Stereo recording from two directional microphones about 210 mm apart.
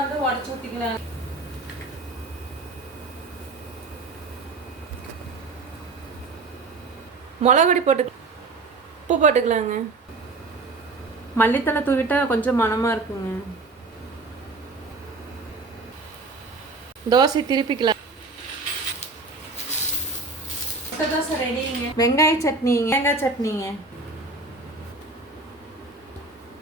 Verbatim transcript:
வந்து உடச்சு ஊற்றிக்கலாம். மிளகாடி போட்டு உப்பு போட்டுக்கலாங்க. மல்லித்தலை தூவிட்டா கொஞ்சம் மணமாக இருக்குங்க. தோசை திருப்பிக்கலாம். தோசை ரெடிங்க. வெங்காய சட்னிங்க, தேங்காய் சட்னிங்க.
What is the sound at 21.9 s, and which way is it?
A woman's voice, 15° left (ahead or behind).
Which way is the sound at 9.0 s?
35° right (ahead or behind).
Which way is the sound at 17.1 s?
20° right (ahead or behind).